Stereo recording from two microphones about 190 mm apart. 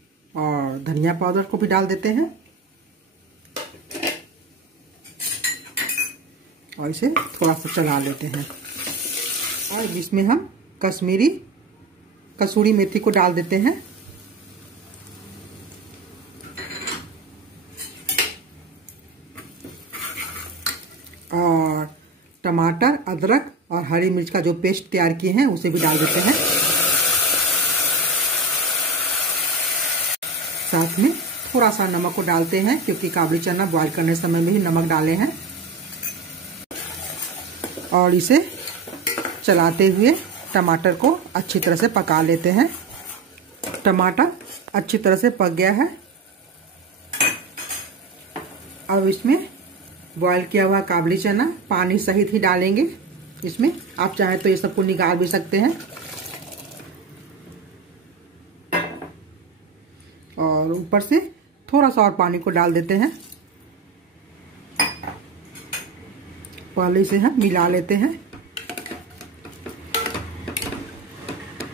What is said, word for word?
और धनिया पाउडर को भी डाल देते हैं और इसे थोड़ा सा चला लेते हैं। और इसमें हम कश्मीरी कसूरी मेथी को डाल देते हैं। और टमाटर, अदरक और हरी मिर्च का जो पेस्ट तैयार किए हैं उसे भी डाल देते हैं। साथ में थोड़ा सा नमक को डालते हैं क्योंकि काबुली चना बॉईल करने समय में ही नमक डाले हैं। और इसे चलाते हुए टमाटर को अच्छी तरह से पका लेते हैं। टमाटर अच्छी तरह से पक गया है। अब इसमें बॉईल किया हुआ काबुली चना पानी सहित ही डालेंगे। इसमें आप चाहे तो ये सबको निकाल भी सकते हैं। और ऊपर से थोड़ा सा और पानी को डाल देते हैं। पहले इसे हम मिला लेते हैं।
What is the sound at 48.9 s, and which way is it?
Speech, 60° right (ahead or behind).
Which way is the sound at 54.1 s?
55° right (ahead or behind).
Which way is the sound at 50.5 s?
55° right (ahead or behind).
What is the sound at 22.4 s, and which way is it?
Speech, 50° right (ahead or behind).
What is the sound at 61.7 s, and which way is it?
Speech, 50° right (ahead or behind).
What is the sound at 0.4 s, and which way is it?
Speech, 55° right (ahead or behind).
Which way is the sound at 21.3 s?
55° right (ahead or behind).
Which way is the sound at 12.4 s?
50° right (ahead or behind).